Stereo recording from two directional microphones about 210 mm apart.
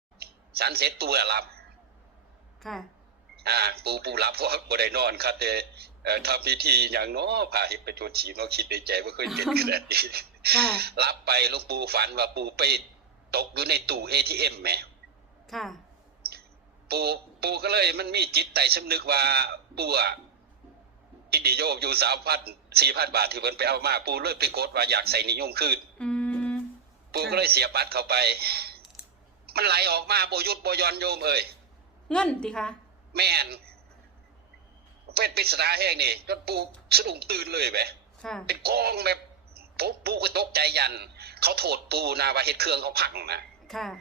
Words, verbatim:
สันเสร็จตัวหลับค่ะอ่าปูปูหลับเพราะบ่ได้นอนครับแต่เอ่อทำพิธีอย่างน้อพาเฮ็ดไปตรวจฉี่เนาะคิดในใจว่าเคยเป็นขนาดนี้ค่ะหลับไปหลวงปู่ฝันว่าปู่ไปตกอยู่ในตู้ เอ ที เอ็ม แหมค่ะปู่ปู่ก็เลยมันมีจิตใต้สำนึกว่าปู่อ่ะอินดิโยกอยู่ สามพัน สี่พัน บาทที่เพิ่นไปเอามาปู่เลยไปกดว่าอยากใส่นิยมคืนอืมปู่ก็เลยเสียบัตรเข้าไปมันไหลออกมาบ่หยุดบ่หย่อนโยมเอ้ยเงินติคะแม่นเป็นปริศนาแห้งนี่จนปู่สะดุ้งตื่นเลยแหมค่ะเป็นกองแบบปู่ก็ตกใจยันเขาโทษปู่นะว่าเฮ็ดเครื่องเขาพังนะค่ะ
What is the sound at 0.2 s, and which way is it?
Speech, 50° right (ahead or behind).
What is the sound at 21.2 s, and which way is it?
Speech, 50° right (ahead or behind).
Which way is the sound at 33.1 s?
50° right (ahead or behind).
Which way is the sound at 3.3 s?
50° right (ahead or behind).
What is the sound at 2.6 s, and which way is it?
A woman's voice, centre (ahead or behind).